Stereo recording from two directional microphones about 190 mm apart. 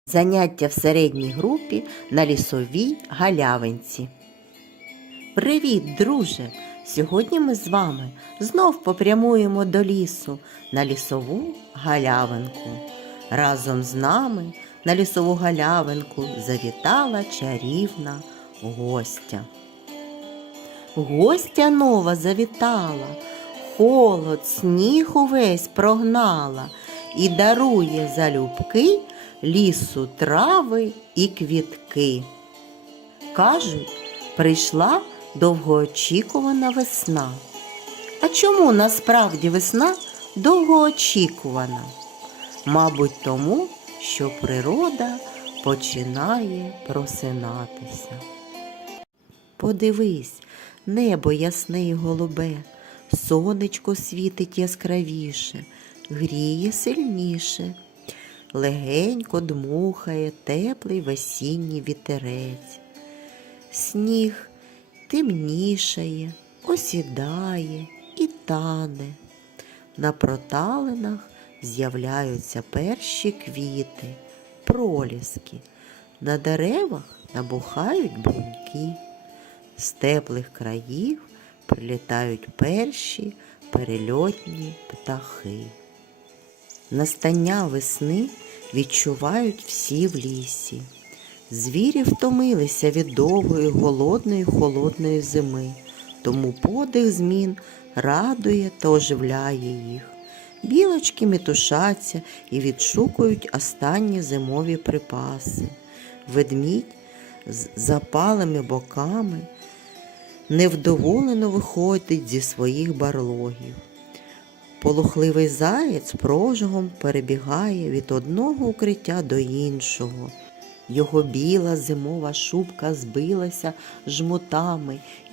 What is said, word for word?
Заняття в середній групі на лісовій галявинці. Привіт, друже! Сьогодні ми з вами знов попрямуємо до лісу на лісову галявинку. Разом з нами на лісову галявинку завітала чарівна гостя. Гостя нова завітала, холод, сніг увесь прогнала і дарує залюбки лісу трави і квітки. Кажуть, прийшла довгоочікувана весна. А чому насправді весна довгоочікувана? Мабуть, тому, що природа починає просинатися. Подивись, небо ясне і голубе, сонечко світить яскравіше, гріє сильніше. Легенько дмухає теплий весінній вітерець. Сніг темнішає, осідає і тане. На проталинах з'являються перші квіти, проліски. На деревах набухають бруньки. З теплих країв прилітають перші перельотні птахи. Настання весни відчувають всі в лісі. Звірі втомилися від довгої, голодної, холодної зими, тому подих змін радує та оживляє їх. Білочки метушаться і відшукують останні зимові припаси. Ведмідь з запалими боками невдоволено виходить зі своїх барлогів. Полохливий заєць прожогом перебігає від одного укриття до іншого. Його біла зимова шубка збилася жмутами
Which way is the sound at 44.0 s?
35° right (ahead or behind).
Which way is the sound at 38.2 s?
35° right (ahead or behind).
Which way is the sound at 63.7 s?
40° right (ahead or behind).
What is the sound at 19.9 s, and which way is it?
Music, 30° right (ahead or behind).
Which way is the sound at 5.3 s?
30° right (ahead or behind).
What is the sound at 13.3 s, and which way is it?
Speech, 35° right (ahead or behind).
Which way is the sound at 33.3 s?
35° right (ahead or behind).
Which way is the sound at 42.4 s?
20° right (ahead or behind).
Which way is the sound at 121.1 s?
40° right (ahead or behind).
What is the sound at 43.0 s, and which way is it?
Speech, 35° right (ahead or behind).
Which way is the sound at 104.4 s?
40° right (ahead or behind).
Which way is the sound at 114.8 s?
45° right (ahead or behind).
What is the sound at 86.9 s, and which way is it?
Speech, 35° right (ahead or behind).